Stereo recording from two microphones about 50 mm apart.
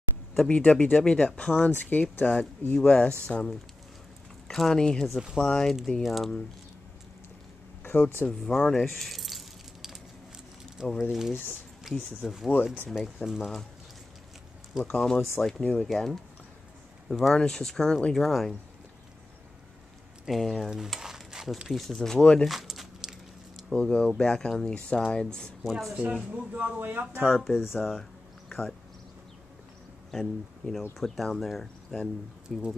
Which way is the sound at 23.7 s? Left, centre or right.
Centre.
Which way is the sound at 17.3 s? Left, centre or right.
Centre.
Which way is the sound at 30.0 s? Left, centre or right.
Centre.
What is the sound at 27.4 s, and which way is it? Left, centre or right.
Speech, centre.